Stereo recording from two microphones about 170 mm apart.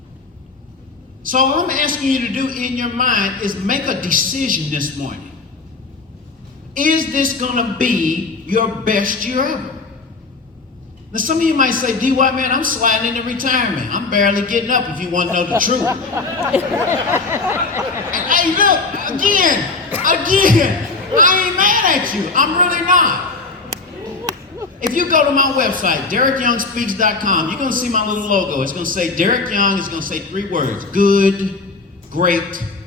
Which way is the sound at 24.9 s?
50° right (ahead or behind).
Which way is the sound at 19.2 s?
55° right (ahead or behind).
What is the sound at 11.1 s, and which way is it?
A man's voice, 50° right (ahead or behind).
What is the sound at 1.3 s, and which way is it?
A man's voice, 50° right (ahead or behind).